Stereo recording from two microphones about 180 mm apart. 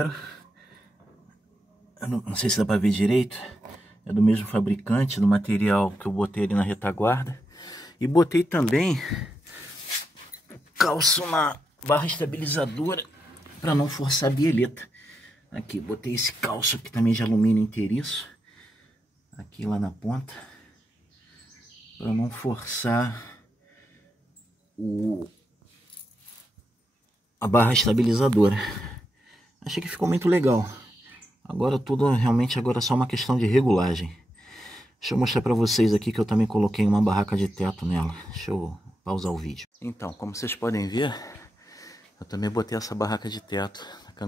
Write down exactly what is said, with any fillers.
Eu não, não sei se dá pra ver direito. É do mesmo fabricante, do material que eu botei ali na retaguarda. E botei também o calço na barra estabilizadora para não forçar a bieleta. Aqui, botei esse calço aqui também de alumínio inteiriço. Aqui lá na ponta. Para não forçar o, a barra estabilizadora. Achei que ficou muito legal. Agora tudo realmente agora é só uma questão de regulagem. Deixa eu mostrar para vocês aqui que eu também coloquei uma barraca de teto nela. Deixa eu pausar o vídeo. Então, como vocês podem ver, eu também botei essa barraca de teto.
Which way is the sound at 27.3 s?
10° left (ahead or behind).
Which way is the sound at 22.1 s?
15° left (ahead or behind).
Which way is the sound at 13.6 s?
20° left (ahead or behind).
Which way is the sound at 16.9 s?
10° left (ahead or behind).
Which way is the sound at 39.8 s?
15° left (ahead or behind).